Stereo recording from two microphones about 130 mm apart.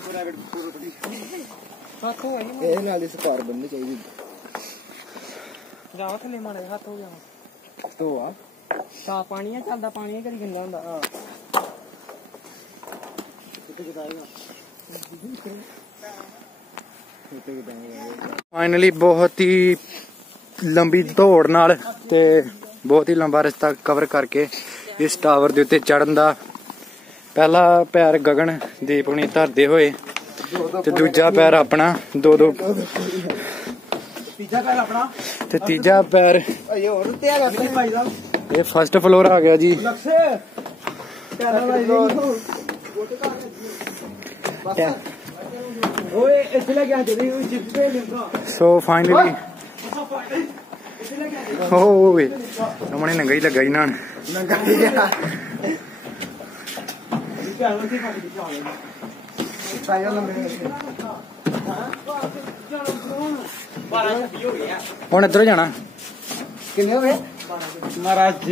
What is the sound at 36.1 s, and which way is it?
Speech, 80° left.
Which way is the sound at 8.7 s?
65° right (ahead or behind).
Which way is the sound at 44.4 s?
20° right (ahead or behind).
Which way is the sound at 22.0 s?
40° left (ahead or behind).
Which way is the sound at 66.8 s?
90° left.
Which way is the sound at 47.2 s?
15° right (ahead or behind).